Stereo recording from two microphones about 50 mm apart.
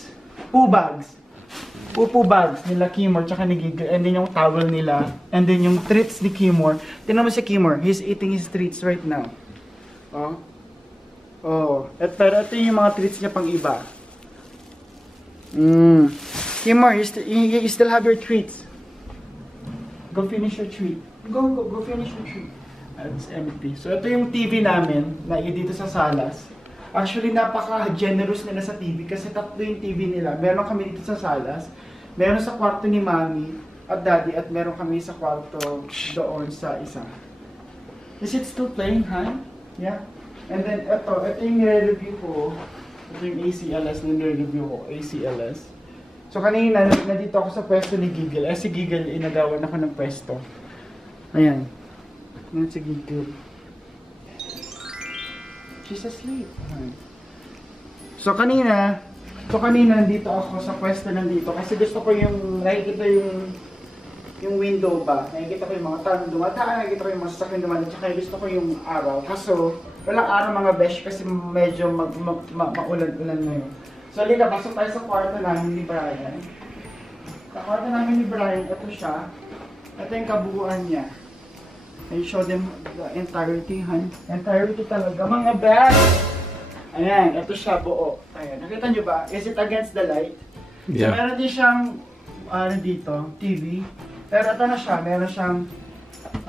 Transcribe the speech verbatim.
poo bags. Poo bags nila Kimor, tsaka ni Giga, and then yung towel nila, and then yung treats ni Kimor. Tingnan mo si Kimor, he's eating his treats right now. Oh. Oh. At, pero ito yung mga treats niya pang iba. Mm. Kimor, you, st you, you still have your treats. Go finish your treat. Go, go, go finish your treat. It's empty. So ito yung T V namin, na dito sa salas. Actually, napaka-generous nila sa T V kasi tatlo yung T V nila. Meron kami dito sa salas, meron sa kwarto ni Mami at Daddy, at meron kami sa kwarto doon sa isa. Is it still playing, huh? Yeah? And then, ito, ito yung nire-review ko. Ito yung A C L S na nire-review ko. A C L S. So, kanina, nandito ako sa pwesto ni Giggle. Eh, si Giggle, inagawan ako ng pwesto. Ayan. Ayan si Giggle. She's asleep. So kanina, so kanina nandito ako sa pwesto nandito kasi gusto ko yung nakikita yung yung window ba. Nakikita ko yung mga tao dumadaan, nakikita ko yung mga sasakyan dumadaan, tsaka gusto ko yung araw. Kaso walang araw mga besh kasi medyo mag, mag, mag, maulan-ulan na yun. So halika, pasok tayo sa kwarto namin ni Brian. Sa kwarto namin ni Brian, ito siya. Ito yung kabuuan niya. I show them the entirety, hun. Entirety talaga, mga best! Ayan, ito siya buo. Ayan, nakita nyo ba? Is it against the light? Yeah. So, meron din siyang, ano dito, T V. Pero ito na siya, meron siyang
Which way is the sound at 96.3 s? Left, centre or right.
Centre.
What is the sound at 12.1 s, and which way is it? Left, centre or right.
Speech, left.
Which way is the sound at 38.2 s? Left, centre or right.
Centre.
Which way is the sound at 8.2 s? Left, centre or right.
Centre.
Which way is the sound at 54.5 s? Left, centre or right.
Centre.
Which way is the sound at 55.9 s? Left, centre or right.
Centre.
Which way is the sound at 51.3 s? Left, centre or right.
Centre.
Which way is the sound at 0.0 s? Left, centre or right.
Centre.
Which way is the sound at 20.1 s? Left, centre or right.
Centre.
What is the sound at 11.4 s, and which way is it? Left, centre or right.
Speech, centre.